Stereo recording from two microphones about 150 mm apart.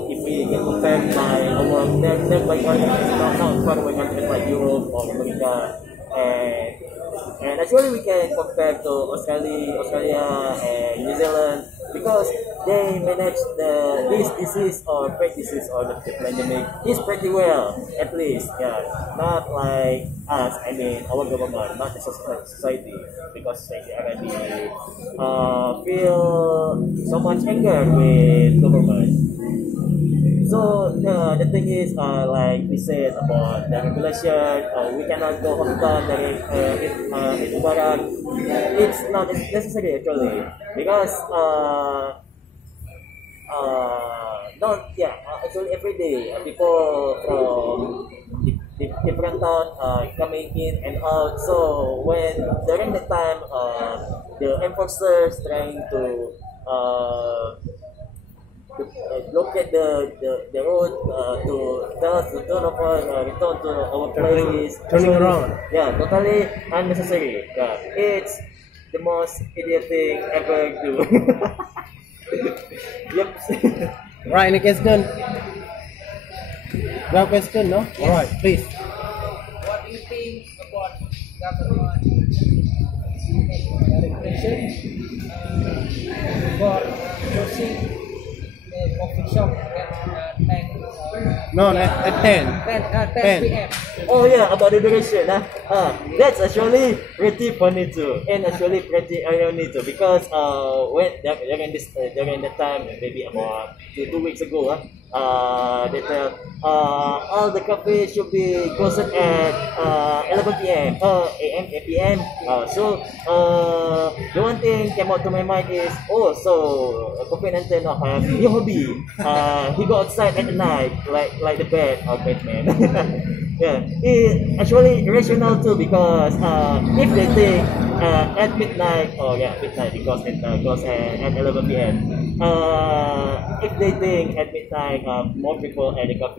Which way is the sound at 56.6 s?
20° right (ahead or behind).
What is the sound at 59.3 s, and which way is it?
A man's voice, 20° right (ahead or behind).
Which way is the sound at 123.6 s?
15° right (ahead or behind).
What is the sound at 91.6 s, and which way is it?
A man's voice, centre (ahead or behind).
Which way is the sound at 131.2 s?
10° right (ahead or behind).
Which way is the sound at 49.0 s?
20° right (ahead or behind).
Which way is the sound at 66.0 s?
25° right (ahead or behind).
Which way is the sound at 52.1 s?
20° right (ahead or behind).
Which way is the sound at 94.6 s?
15° right (ahead or behind).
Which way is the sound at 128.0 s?
10° right (ahead or behind).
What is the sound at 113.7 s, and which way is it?
Music, 10° right (ahead or behind).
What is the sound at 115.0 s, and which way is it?
A man's voice, 10° right (ahead or behind).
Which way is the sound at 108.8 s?
10° right (ahead or behind).